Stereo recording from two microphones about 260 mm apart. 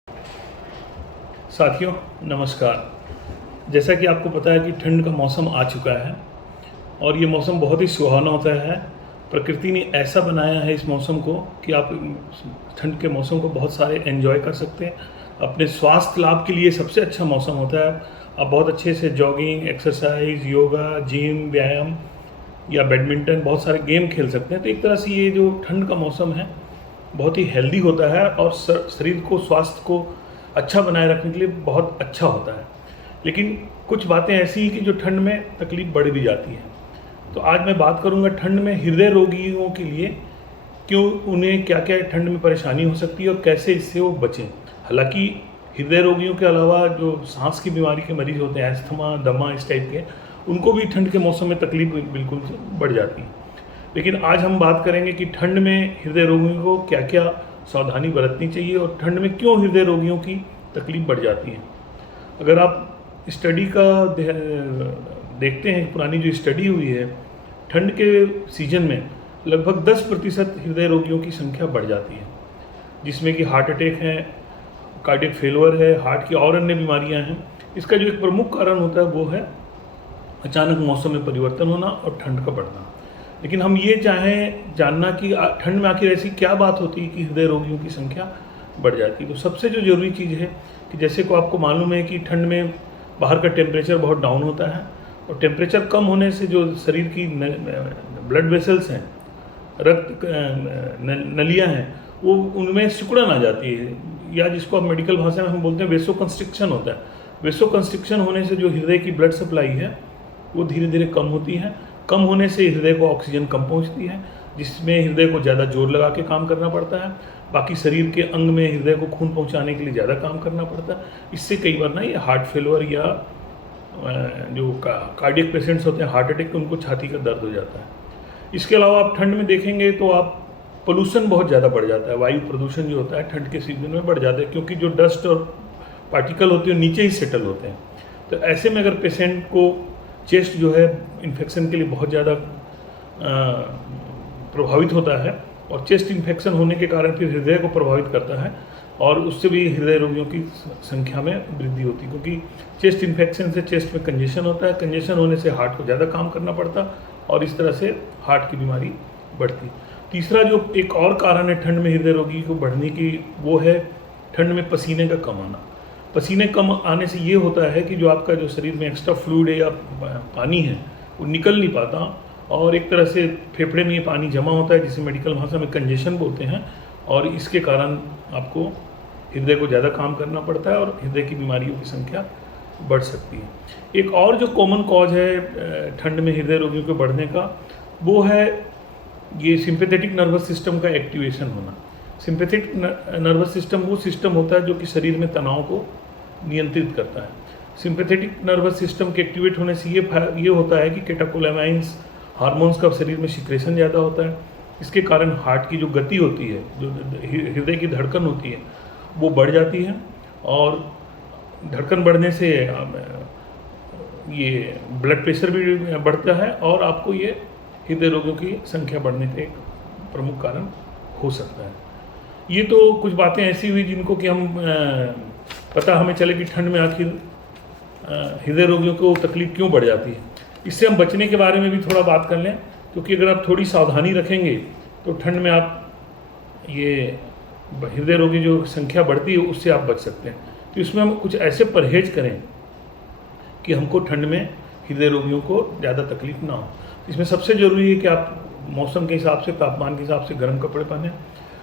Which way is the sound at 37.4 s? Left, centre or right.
Right.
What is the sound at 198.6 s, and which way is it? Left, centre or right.
A man's voice, right.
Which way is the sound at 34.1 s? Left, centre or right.
Right.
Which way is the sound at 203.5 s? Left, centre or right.
Right.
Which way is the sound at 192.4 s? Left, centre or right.
Right.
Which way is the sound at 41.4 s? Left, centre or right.
Right.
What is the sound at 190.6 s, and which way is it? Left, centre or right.
A man's voice, right.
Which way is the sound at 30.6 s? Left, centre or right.
Right.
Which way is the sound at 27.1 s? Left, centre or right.
Right.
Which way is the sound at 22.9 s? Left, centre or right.
Right.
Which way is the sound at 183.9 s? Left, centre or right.
Right.